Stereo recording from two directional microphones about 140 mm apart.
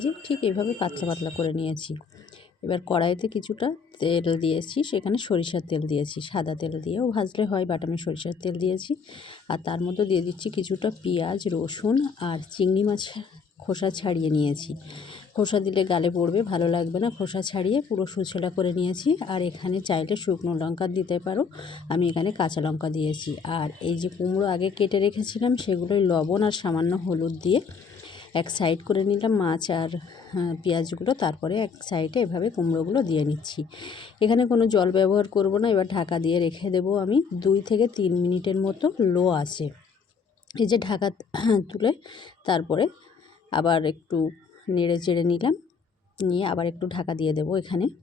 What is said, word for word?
যে ঠিক এইভাবে পাতলা পাতলা করে নিয়েছি। এবার কড়াইতে কিছুটা তেল দিয়েছি, সেখানে সরিষার তেল দিয়েছি, সাদা তেল দিয়েও ভাজলে হয়, বাট আমি সরিষার তেল দিয়েছি। আর তার মধ্যে দিয়ে দিচ্ছি কিছুটা পেঁয়াজ, রসুন আর চিংড়ি মাছ খোসা ছাড়িয়ে নিয়েছি। খোসা দিলে গালে পড়বে, ভালো লাগবে না, খোসা ছাড়িয়ে পুরো সুছেলা করে নিয়েছি। আর এখানে চাইলে শুকনো লঙ্কা দিতে পারো, আমি এখানে কাঁচা লঙ্কা দিয়েছি। আর এই যে কুমড়ো আগে কেটে রেখেছিলাম সেগুলোই লবণ আর সামান্য হলুদ দিয়ে এক সাইড করে নিলাম, মাছ আর পেঁয়াজগুলো। তারপরে এক সাইডে এভাবে কুমড়োগুলো দিয়ে নিচ্ছি। এখানে কোনো জল ব্যবহার করব না। এবার ঢাকা দিয়ে রেখে দেব আমি দুই থেকে তিন মিনিটের মতো লো আছে। এই যে ঢাকা তুলে তারপরে আবার একটু নেড়ে চেড়ে নিলাম, নিয়ে আবার একটু ঢাকা দিয়ে দেব এখানে।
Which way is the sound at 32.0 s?
35° left (ahead or behind).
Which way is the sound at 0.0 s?
35° left (ahead or behind).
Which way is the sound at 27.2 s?
35° left (ahead or behind).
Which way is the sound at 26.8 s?
20° left (ahead or behind).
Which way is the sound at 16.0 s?
30° left (ahead or behind).